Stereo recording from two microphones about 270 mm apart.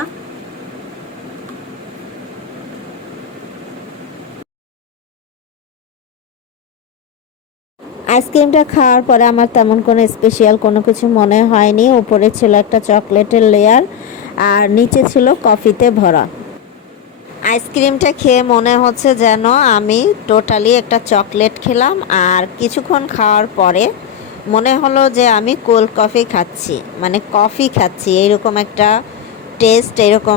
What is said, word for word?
আইসক্রিমটা খাওয়ার পরে আমার তেমন কোনো স্পেশাল কোনো কিছু মনে হয়নি। উপরে ছিল একটা চকলেটের লেয়ার আর নিচে ছিল কফিতে ভরা। আইসক্রিমটা খেয়ে মনে হচ্ছে যেন আমি টোটালি একটা চকলেট খেলাম, আর কিছুক্ষণ খাওয়ার পরে মনে হলো যে আমি কোল্ড কফি খাচ্ছি, মানে কফি খাচ্ছি, এইরকম একটা টেস্ট, এরকম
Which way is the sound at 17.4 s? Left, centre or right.
Left.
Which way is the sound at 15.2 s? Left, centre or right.
Left.